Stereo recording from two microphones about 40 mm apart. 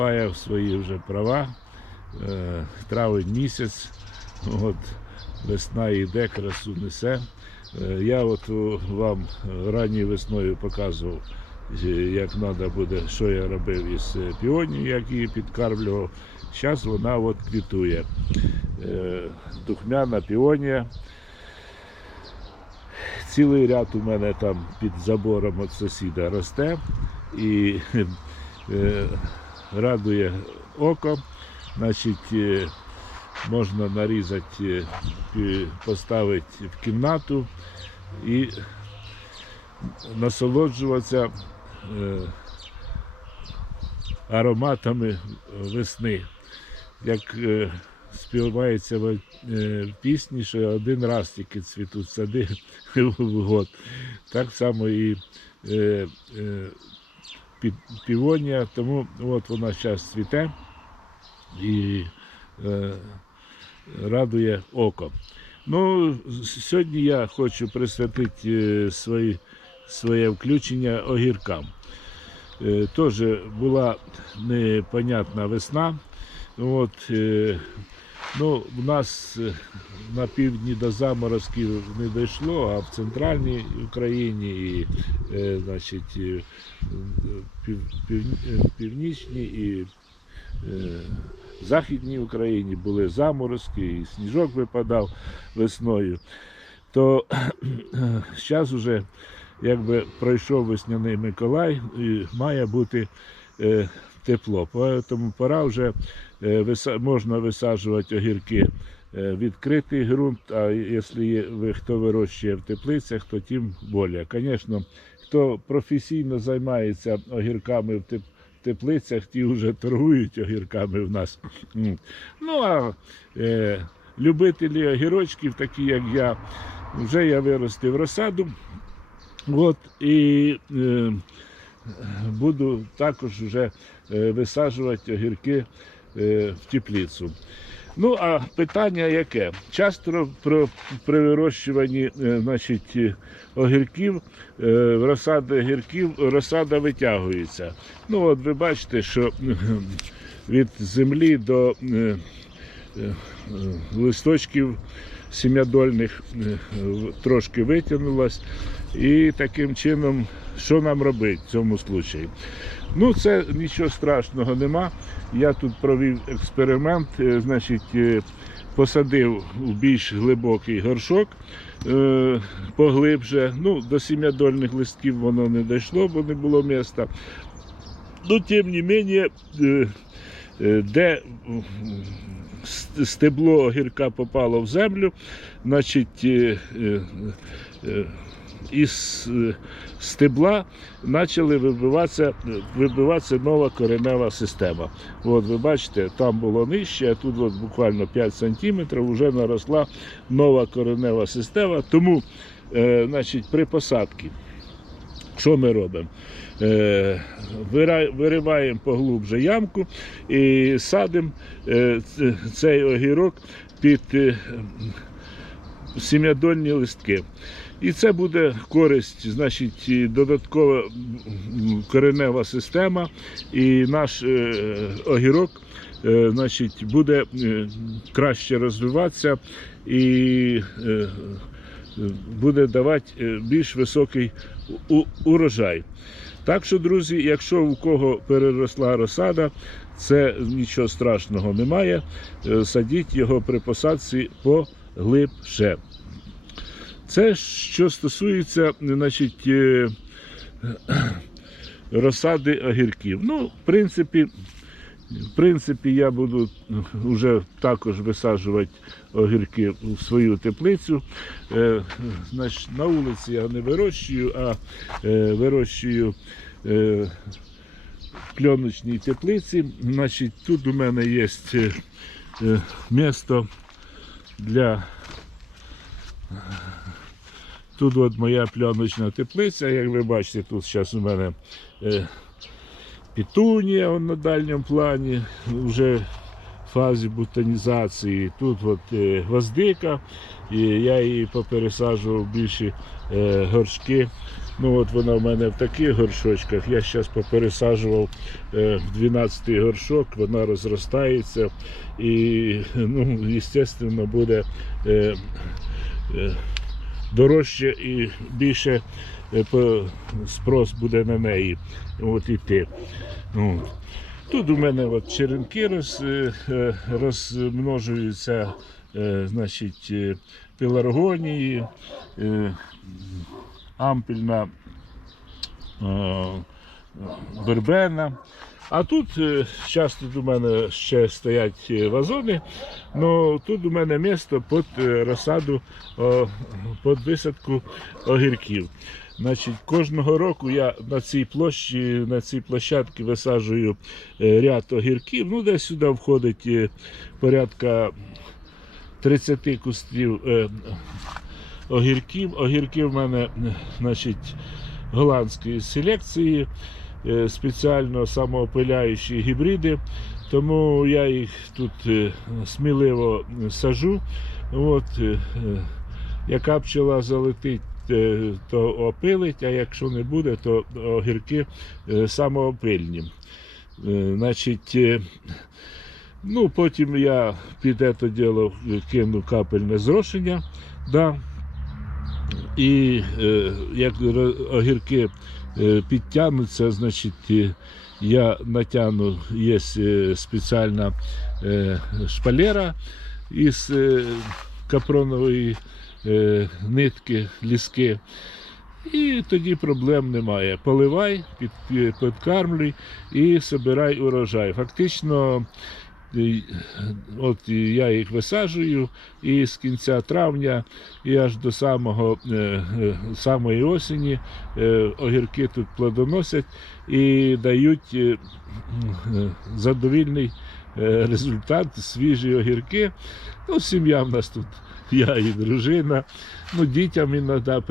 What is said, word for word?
Має свої вже права, травень місяць, от, весна йде, красу несе. Я от вам ранньою весною показував, як треба буде, що я робив із піонію, як її підкармлював. Зараз вона от квітує. Духмяна піонія. Цілий ряд у мене там під забором від сусіда росте і е, радує око. Значить, е, можна нарізати, е, поставити в кімнату і насолоджуватися е, ароматами весни. Як е, співається в пісні, що один раз тільки цвітуть сади в год. Так само і е, е, півонія, тому от вона зараз цвіте і е, радує око. Ну, сьогодні я хочу присвятити свої, своє включення огіркам. Е, теж була непонятна весна. От, е, ну, у нас на півдні до заморозків не дійшло, а в центральній Україні і е, значить, пів, пів, північній і е, західній Україні були заморозки, і сніжок випадав весною. То зараз вже якби пройшов весняний Миколай і має бути е, тепло. Тому пора вже можна висаджувати огірки в відкритий ґрунт, а якщо є, хто вирощує в теплицях, то тим більше. Звісно, хто професійно займається огірками в теплицях, ті вже торгують огірками в нас. Ну, а е, любителі огірочків, такі як я, вже я виростив розсаду. От, і е, буду також вже висаджувати огірки в теплицю. Ну, а питання яке? Часто про, при вирощуванні значить, огірків, розсади огірків, розсада витягується. Ну, от ви бачите, що від землі до листочків сім'ядольних трошки витягнулась. І таким чином, що нам робити в цьому випадку? Ну, це нічого страшного нема. Я тут провів експеримент, значить, посадив у більш глибокий горшок, поглибше. Ну, до сім'ядольних листків воно не дійшло, бо не було місця. Ну, тим не менше, де стебло огірка попало в землю, значить, із стебла почали вибиватися, вибиватися нова коренева система. От ви бачите, там було нижче, а тут от буквально п'ять сантиметрів вже наросла нова коренева система. Тому е, значить, при посадці, що ми робимо? Е, вириваємо поглубже ямку і садимо е, цей огірок під е, сім'ядольні листки. І це буде користь, значить, додаткова коренева система, і наш е, огірок, е, значить, буде е, краще розвиватися. і буде давати більш високий урожай. Так що, друзі, якщо у кого переросла розсада, це нічого страшного немає, садіть його при посадці поглибше. Це що стосується, значить, розсади огірків. Ну, в принципі, в принципі, я буду вже також висаджувати огірки в свою теплицю. Е, значить, на вулиці я не вирощую, а е, вирощую е, в кльоночній теплиці. Значить, тут у мене є е, місце для... Тут от моя пленочна теплиця, як ви бачите, тут зараз у мене е, петунія на дальньому плані, вже в фазі бутонізації. Тут от е, гвоздика, і я її попересаджував більші е, горшки. Ну от вона в мене в таких горшочках, я зараз попересаджував е, в дванадцятий горшок, вона розростається і, ну, звісно, буде е, е, дорожче і більше спрос буде на неї от іти. От. Тут у мене от черенки роз, розмножуються, значить, пеларгонії, ампельна вербена. А тут зараз тут у мене ще стоять вазони, але тут у мене місце під розсаду, під висадку огірків. Значить, кожного року я на цій площі, на цій площадці висаджую ряд огірків. Ну, десь сюди входить порядка тридцять кустів огірків. Огірки в мене, значить, голландської селекції, спеціально самоопиляючі гібриди, тому я їх тут сміливо саджу. От, яка пчела залетить, то опилить, а якщо не буде, то огірки самоопильні. Значить, ну, потім я під це діло кину капельне зрошення, да, і як огірки підтягнуться, значить, я натягну, є спеціальна шпалера із капронової нитки, ліски, і тоді проблем немає. Поливай, під, підкармлюй і збирай урожай. Фактично, от я їх висаджую, і з кінця травня і аж до самого, самої осені огірки тут плодоносять і дають задовільний результат, свіжі огірки. Ну, сім'я в нас тут, я і дружина, ну, дітям іноді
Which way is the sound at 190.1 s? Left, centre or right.
Centre.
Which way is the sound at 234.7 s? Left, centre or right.
Centre.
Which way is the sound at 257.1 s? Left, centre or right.
Right.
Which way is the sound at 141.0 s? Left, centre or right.
Right.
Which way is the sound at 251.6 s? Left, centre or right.
Centre.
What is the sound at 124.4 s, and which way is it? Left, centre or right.
Speech, right.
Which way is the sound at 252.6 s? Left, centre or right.
Right.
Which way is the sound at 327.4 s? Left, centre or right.
Centre.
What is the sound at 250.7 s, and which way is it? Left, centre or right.
Speech, left.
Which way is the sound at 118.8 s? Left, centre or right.
Left.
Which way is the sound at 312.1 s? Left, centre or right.
Right.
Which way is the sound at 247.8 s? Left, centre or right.
Right.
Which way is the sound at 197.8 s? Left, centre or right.
Centre.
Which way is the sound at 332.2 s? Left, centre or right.
Right.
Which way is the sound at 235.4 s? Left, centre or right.
Centre.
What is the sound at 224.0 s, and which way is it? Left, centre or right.
Speech, centre.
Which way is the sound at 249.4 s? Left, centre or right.
Left.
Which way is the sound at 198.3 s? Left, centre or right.
Centre.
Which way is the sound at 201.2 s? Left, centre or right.
Centre.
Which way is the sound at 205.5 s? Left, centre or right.
Centre.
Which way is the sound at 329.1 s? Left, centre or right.
Right.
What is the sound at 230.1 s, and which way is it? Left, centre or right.
Speech, left.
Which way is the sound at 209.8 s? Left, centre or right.
Centre.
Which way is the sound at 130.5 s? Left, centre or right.
Right.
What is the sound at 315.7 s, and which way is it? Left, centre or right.
Speech, centre.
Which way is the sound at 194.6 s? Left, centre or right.
Centre.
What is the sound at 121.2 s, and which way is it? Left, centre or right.
Speech, left.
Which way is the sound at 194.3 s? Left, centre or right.
Centre.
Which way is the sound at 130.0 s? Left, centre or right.
Right.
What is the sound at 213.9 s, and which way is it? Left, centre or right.
Speech, centre.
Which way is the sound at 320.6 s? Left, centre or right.
Centre.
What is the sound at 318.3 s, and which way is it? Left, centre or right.
Speech, right.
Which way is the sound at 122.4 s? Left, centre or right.
Centre.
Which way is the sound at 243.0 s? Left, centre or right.
Centre.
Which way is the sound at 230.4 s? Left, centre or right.
Centre.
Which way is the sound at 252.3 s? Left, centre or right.
Centre.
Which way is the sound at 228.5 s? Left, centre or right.
Centre.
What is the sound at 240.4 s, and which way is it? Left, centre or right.
Speech, centre.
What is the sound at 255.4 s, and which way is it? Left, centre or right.
Speech, right.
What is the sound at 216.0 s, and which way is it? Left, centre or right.
Speech, centre.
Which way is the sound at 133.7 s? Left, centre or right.
Centre.